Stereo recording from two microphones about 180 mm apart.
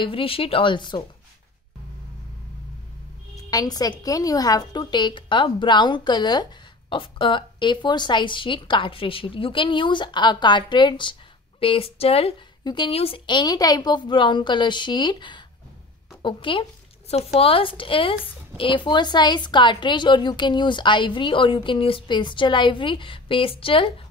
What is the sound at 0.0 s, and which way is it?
A woman's voice, 30° left (ahead or behind).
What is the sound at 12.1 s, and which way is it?
Speech, 35° left (ahead or behind).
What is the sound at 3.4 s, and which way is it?
A woman's voice, 20° left (ahead or behind).